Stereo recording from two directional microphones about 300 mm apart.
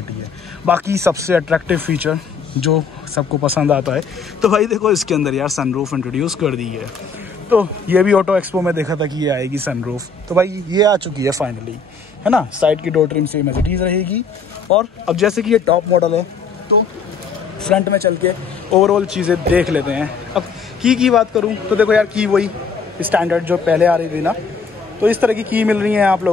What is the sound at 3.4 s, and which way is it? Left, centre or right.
A man's voice, centre.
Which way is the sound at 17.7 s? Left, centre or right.
Centre.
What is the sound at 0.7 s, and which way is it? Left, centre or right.
Speech, centre.